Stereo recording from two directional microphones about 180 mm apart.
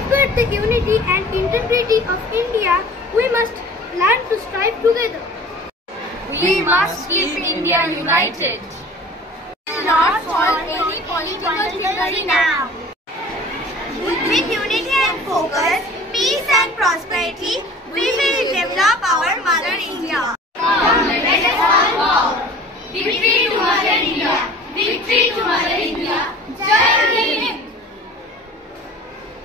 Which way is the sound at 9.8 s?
15° left (ahead or behind).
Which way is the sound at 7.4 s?
15° right (ahead or behind).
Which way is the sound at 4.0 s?
15° right (ahead or behind).